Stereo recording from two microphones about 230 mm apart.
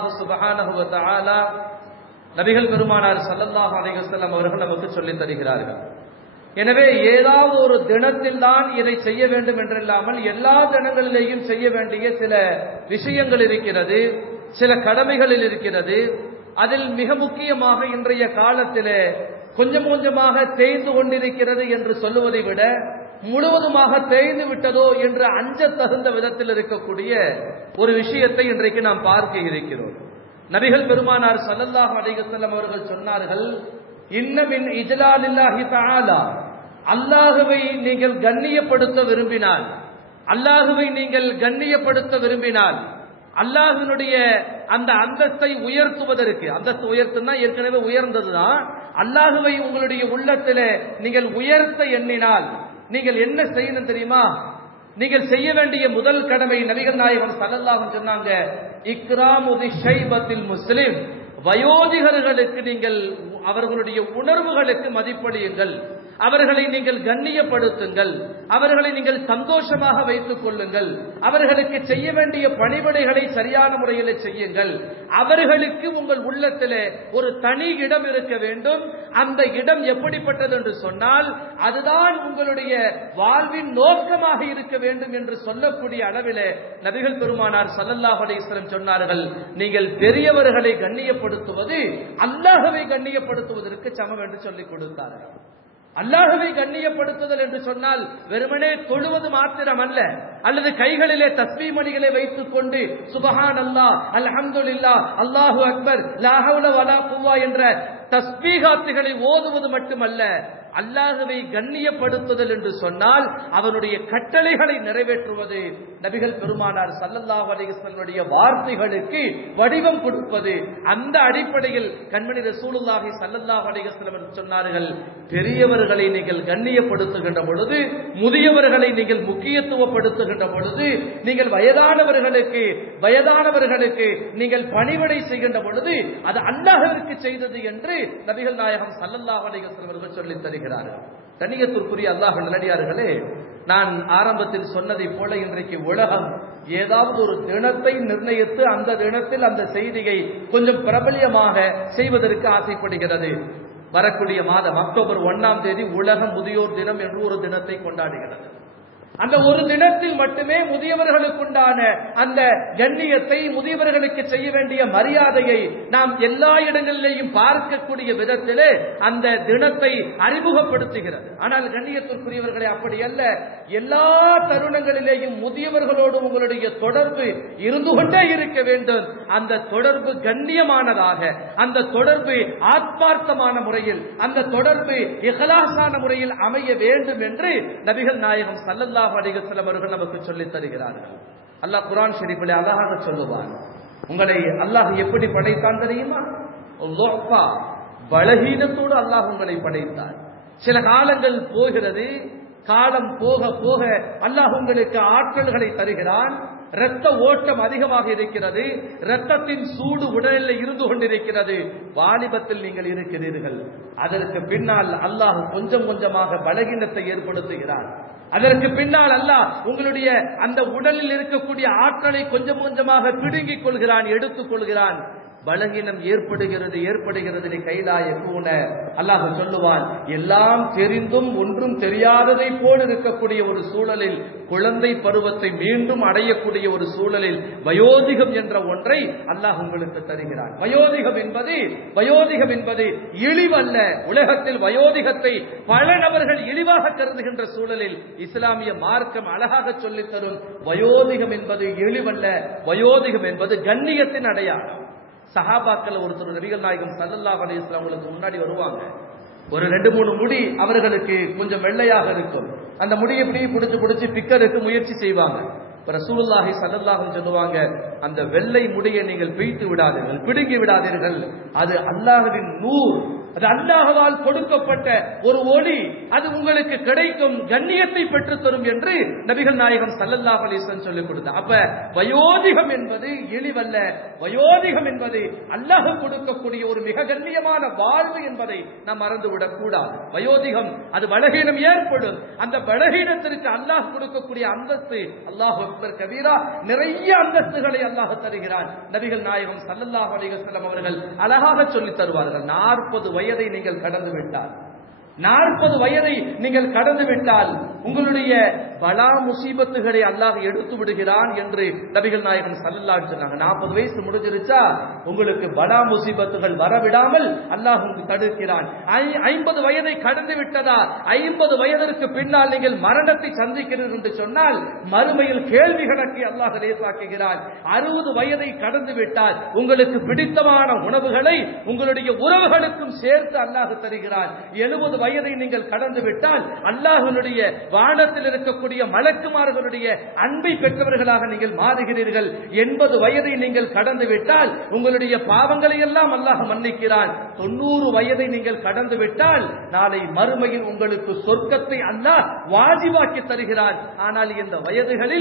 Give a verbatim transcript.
சுப்ஹானஹு வ தஆலா நபிகள் பெருமானார் ஸல்லல்லாஹு அலைஹி வஸல்லம் அவர்கள் நமக்கு சொல்லித் தருகிறார்கள். எனவே ஏதாவது ஒரு தினத்தில் தான் இதை செய்ய வேண்டும் என்றில்லாமல் எல்லா தினங்களிலேயும் செய்ய வேண்டிய சில விஷயங்கள் இருக்கிறது, சில கடமைகளில் இருக்கிறது. அதில் மிக முக்கியமாக இன்றைய காலத்திலே கொஞ்சம் கொஞ்சமாக தேய்ந்து கொண்டிருக்கிறது என்று சொல்லுவதை விட முழுவதுமாக தேய்ந்து விட்டதோ என்று அஞ்ச தகுந்த விதத்தில் இருக்கக்கூடிய ஒரு விஷயத்தை இன்றைக்கு நாம் பார்க்க இருக்கிறோம். நபிகள் பெருமானார் ஸல்லல்லாஹு அலைஹி வஸல்லம் அவர்கள் சொன்னார்கள், இன்ன மின் இஜ்லாலில்லாஹி தஆலா, அல்லாஹ்வை நீங்கள் கண்ணியப்படுத்த விரும்பினால், அல்லாஹ்வை நீங்கள் கண்ணியப்படுத்த விரும்பினால், அல்லாஹ்வினுடைய அந்த அந்தஸ்தை உயர்த்துவதற்கு, அந்தஸ்து உயர்த்துனா ஏற்கனவே உயர்ந்ததுதான், அல்லாஹ்வை உங்களுடைய உள்ளத்திலே நீங்கள் உயர்த்த எண்ணினால் நீங்கள் என்ன செய்யணும் தெரியுமா? நீங்கள் செய்ய வேண்டிய முதல் கடமை நபிகள் நாயகம் ஸல்லல்லாஹு அலைஹி வஸல்லம் சொன்னாங்க, இக்ராமுதி ஷைபத்தில் முஸ்லிம், வயோதிகர்களுக்கு நீங்கள் அவர்களுடைய உணர்வுகளுக்கு மதிப்பளியுங்கள், அவர்களை நீங்கள் கண்ணியப்படுத்துங்கள், அவர்களை நீங்கள் சந்தோஷமாக வைத்துக் கொள்ளுங்கள், அவர்களுக்கு செய்ய வேண்டிய பணிவிடைகளை சரியான முறையில் செய்யுங்கள், அவர்களுக்கு உங்கள் உள்ளத்திலே ஒரு தனி இடம் இருக்க வேண்டும். அந்த இடம் எப்படிப்பட்டது என்று சொன்னால் அதுதான் உங்களுடைய வாழ்வின் நோக்கமாக இருக்க வேண்டும் என்று சொல்லக்கூடிய அளவிலே நபிகள் பெருமானார் ஸல்லல்லாஹு அலைஹி வஸல்லம் சொன்னார்கள், நீங்கள் பெரியவர்களை கண்ணியப்படுத்துவது அல்லாஹ்வை கண்ணியப்படுத்துவதற்கு சமம் என்று சொல்லிக் கொடுத்தார்கள். அல்லாஹ்வை கண்ணியப்படுத்துதல் என்று சொன்னால் வெறுமனே தொழுவது மாத்திரம் அல்ல, அல்லது கைகளிலே தஸ்பீஹ் மணிகளை வைத்துக் கொண்டு சுப்ஹானல்லாஹ், அல்ஹம்துலில்லாஹ், அல்லாஹு அக்பர், லா ஹவ்ல வலா குவ்வா என்ற தஸ்பீஹாத்துகளை ஓதுவது மட்டுமல்ல. அல்லாஹ்வை கண்ணியப்படுத்துதல் என்று சொன்னால் அவனுடைய கட்டளைகளை நிறைவேற்றுவது, நபிகள் பெருமானார் ஸல்லல்லாஹு அலைஹி வஸல்லம் வார்த்தைகளுக்கு வடிவம் கொடுப்பது. அந்த அடிப்படையில் கண்மணி ரசூலுல்லாஹி ஸல்லல்லாஹு அலைஹி வஸல்லம் சொன்னார்கள், பெரியவர்களை நீங்கள் கண்ணியப்படுத்துகின்ற பொழுது, முதியவர்களை நீங்கள் முக்கியத்துவப்படுத்துகின்ற பொழுது, நீங்கள் வயதானவர்களுக்கு வயதானவர்களுக்கு நீங்கள் பணிவிடை செய்கின்ற பொழுது அது அல்லாஹ்விற்கு செய்தது என்று நபிகள் நாயகம் ஸல்லல்லாஹு அலைஹி வஸல்லம் அவர்கள் சொல்லித் தருகிறார்கள். கண்ணியத்திற்குரிய அல்லாஹ் நல்லடியார்களே, நான் ஆரம்பத்தில் சொன்னதை போல இன்றைக்கு உலகம் ஏதாவது ஒரு தினத்தை நிர்ணயித்து அந்த தினத்தில் அந்த செய்தியை கொஞ்சம் பிரபல்யமாக செய்வதற்கு ஆசைப்படுகிறது. வரக்கூடிய மாதம் அக்டோபர் ஒன்னாம் தேதி உலக முதியோர் தினம் என்று ஒரு தினத்தை கொண்டாடுகிறது. அந்த ஒரு தினத்தில் மட்டுமே முதியவர்களுக்குண்டான அந்த கண்ணியத்தை, முதியவர்களுக்கு செய்ய வேண்டிய மரியாதையை நாம் எல்லா இடங்களிலேயும் பார்க்கக்கூடிய விதத்திலே அந்த தினத்தை அறிமுகப்படுத்துகிறது. ஆனால் கண்ணியத்திற்குரியவர்களை அப்படி அல்ல, எல்லா தருணங்களிலேயும் முதியவர்களோடு உங்களுடைய தொடர்பு இருந்து கொண்டே இருக்க வேண்டும். அந்த தொடர்பு கண்ணியமானதாக, அந்த தொடர்பு ஆத்மார்த்தமான முறையில், அந்த தொடர்பு இஹ்லாஸான முறையில் அமைய வேண்டும் என்று நபிகள் நாயகம் ஸல்லல்லாஹு அலைஹி வஸல்லம் அவர்கள் நமக்கு சொல்லித் தருகிறார்கள். அல்லாஹ் குர்ஆன் ஷரீஃபிலே அழகாக சொல்லுவான், உங்களை அல்லாஹ் எப்படி படைத்தான் தெரியுமா? லுஃபா, பலஹீனத்தோடு அல்லாஹ் உங்களை படைத்தான். சில காலங்கள் போகிறது, காலம் போக போக அல்லாஹ் உங்களுக்கு ஆற்றல்களை தருகிறான். இரத்த ஓட்டம் அதிகமாக இருக்கிறது, இரத்தத்தின் சூடு உடலில் இருந்து கொண்டிருக்கிறது, வாலிபத்தில் நீங்கள் இருக்கிறீர்கள். அதற்கு பின்னால் அல்லாஹ் கொஞ்சம் கொஞ்சமாக பலகீனத்தை ஏற்படுத்துகிறான். அதற்கு பின்னால் அல்லாஹ் உங்களுடைய அந்த உடலில் இருக்கக்கூடிய ஆற்றலை கொஞ்சம் கொஞ்சமாக பிடுங்கிக் கொள்கிறான், எடுத்துக் கொள்கிறான். பலகீனம் ஏற்படுகிறது ஏற்படுகிறது கைலாய கூன அல்லாஹ் சொல்லுவான், எல்லாம் தெரிந்தும் ஒன்றும் தெரியாததை போல் இருக்கக்கூடிய ஒரு சூழலில், குழந்தை பருவத்தை மீண்டும் அடையக்கூடிய ஒரு சூழலில் வயோதிகம் என்ற ஒன்றை அல்லாஹ் உங்களுக்கு தருகிறான். வயோதிகம் என்பது வயோதிகம் என்பது இழிவல்ல. உலகத்தில் வயோதிகத்தை பல நபர்கள் இழிவாக கருதுகின்ற சூழலில் இஸ்லாமிய மார்க்கம் அழகாக சொல்லித் தரும், வயோதிகம் என்பது இழிவல்ல, வயோதிகம் என்பது கண்ணியத்தின் அடையாளம். சஹாபாக்கள் ஒருத்தர் நபிகள் நாயகம் ஸல்லல்லாஹு அலைஹி வஸல்லம் அவங்களுக்கு முன்னாடி வருவாங்க. ஒரு ரெண்டு மூணு முடி அவர்களுக்கு கொஞ்சம் வெள்ளையாக இருக்கும். அந்த முடியை இப்படி பிடிச்சு பிடிச்சு பிக்கருக்கு முயற்சி செய்வாங்க. ரசூலுல்லாஹி ஸல்லல்லாஹு அலைஹி வஸல்லம் சொல்லுவாங்க, அந்த வெள்ளை முடியை நீங்கள் பிய்த்து விடாதீர்கள், பிடுங்கி விடாதீர்கள். அது அல்லாஹ்வின் நூர், அது அல்லாஹ்வால் கொடுக்கப்பட்ட ஒரு ஒளி, அது உங்களுக்கு கிடைக்கும், கண்ணியத்தை பெற்றுத் தரும் என்று நபிகள் நாயகம் ஸல்லல்லாஹு அலைஹி வஸல்லம் சொல்லிக் கொடுத்தார். அப்ப வயோதிகம் என்பது இழிவல்ல, வயோதிகம் என்பது அல்லாஹ் கொடுக்கக்கூடிய ஒரு மிக கண்ணியமான வாழ்வு என்பதை நாம் மறந்துவிடக் கூடாது. வயோதிகம் அது பலகீனம் ஏற்படும், அந்த பலகீனத்திற்கு அல்லாஹ் கொடுக்கக்கூடிய அந்தஸ்து, அல்லாஹ் அக்பர் கபீரா, நிறைய அந்தஸ்துகளை அல்லாஹ் தருகிறான். நபிகள் நாயகம் ஸல்லல்லாஹு அலைஹி வஸல்லம் அவர்கள் அழகாக சொல்லித் தருவார்கள், நாற்பது வயதை நீங்கள் கடந்து விட்டால், நாற்பது வயதை நீங்கள் கடந்து விட்டால் உங்களுடைய பலா முசீபத்துகளை அல்லாஹ் எடுத்து விடுகிறான் என்று நபிகள் நாயகம் ஸல்லல்லாஹு அலைஹி வஸல்லம். நாற்பது வயசு முடிஞ்சிருச்சா உங்களுக்கு பலா முசீபத்துகள் வரவிடாமல் அல்லாஹ் உங்களுக்கு தடுக்கிறான். ஐம்பது வயதை கடந்து விட்டதா, ஐம்பது வயதிற்கு பின்னால் நீங்கள் மரணத்தை சந்திக்கிறீர்கள் என்று சொன்னால் மறுமையில் கேள்வி கணக்கை அல்லாஹ் லேசாக்குகிறான். அறுபது வயதை கடந்து விட்டால் உங்களுக்கு பிடித்தமான உணவுகளை உங்களுடைய உறவுகளுக்கும் சேர்த்து அல்லாஹ் தருகிறான். எழுபது வயதை நீங்கள் கடந்து விட்டால் அல்லாஹ்வுடைய வானத்தில் இருக்கக்கூடிய மலக்குமார்களுடைய அன்பை பெற்றவர்களாக நீங்கள் மாறுகிறீர்கள். எண்பது வயதை நீங்கள் கடந்து விட்டால் உங்களுடைய பாவங்களை எல்லாம் அல்லாஹ் மன்னிக்கிறான். தொண்ணூறு வயதை நீங்கள் கடந்து விட்டால் நாளை மறுமையில் உங்களுக்கு சொர்க்கத்தை அல்லாஹ் வாஜிபாக்கி தருகிறான். ஆனால் இந்த வயதுகளில்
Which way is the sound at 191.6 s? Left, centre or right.
Right.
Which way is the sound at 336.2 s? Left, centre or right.
Right.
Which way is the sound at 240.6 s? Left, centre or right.
Right.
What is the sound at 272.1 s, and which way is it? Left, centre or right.
A man's voice, right.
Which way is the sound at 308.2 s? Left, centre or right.
Right.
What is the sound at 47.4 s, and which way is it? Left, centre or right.
A man's voice, right.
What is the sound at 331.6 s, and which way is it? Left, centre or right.
A man's voice, right.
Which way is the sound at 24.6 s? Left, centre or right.
Right.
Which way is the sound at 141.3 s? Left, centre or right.
Right.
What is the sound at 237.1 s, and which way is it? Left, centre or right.
A man's voice, right.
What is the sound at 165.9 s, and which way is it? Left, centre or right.
A man's voice, right.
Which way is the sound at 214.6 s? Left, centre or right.
Right.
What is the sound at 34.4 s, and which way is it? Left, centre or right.
A man's voice, right.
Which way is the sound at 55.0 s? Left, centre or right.
Right.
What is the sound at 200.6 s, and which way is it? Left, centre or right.
A man's voice, right.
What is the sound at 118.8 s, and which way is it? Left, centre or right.
A man's voice, right.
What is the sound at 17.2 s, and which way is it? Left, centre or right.
A man's voice, right.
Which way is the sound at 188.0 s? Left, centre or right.
Right.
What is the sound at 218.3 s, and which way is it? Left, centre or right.
A man's voice, right.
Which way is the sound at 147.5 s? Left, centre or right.
Right.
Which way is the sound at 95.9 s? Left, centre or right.
Right.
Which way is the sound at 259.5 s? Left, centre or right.
Right.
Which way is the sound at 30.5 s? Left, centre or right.
Right.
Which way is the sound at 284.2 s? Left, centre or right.
Right.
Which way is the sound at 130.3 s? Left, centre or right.
Right.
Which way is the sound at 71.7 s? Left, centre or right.
Right.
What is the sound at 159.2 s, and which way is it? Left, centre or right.
A man's voice, right.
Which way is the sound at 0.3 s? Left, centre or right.
Right.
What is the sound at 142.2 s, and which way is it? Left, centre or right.
A man's voice, right.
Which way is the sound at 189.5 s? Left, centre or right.
Right.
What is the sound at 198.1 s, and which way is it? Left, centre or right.
A man's voice, right.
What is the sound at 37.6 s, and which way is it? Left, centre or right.
A man's voice, right.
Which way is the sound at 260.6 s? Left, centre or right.
Right.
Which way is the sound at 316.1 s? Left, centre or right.
Right.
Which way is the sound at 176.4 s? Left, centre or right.
Right.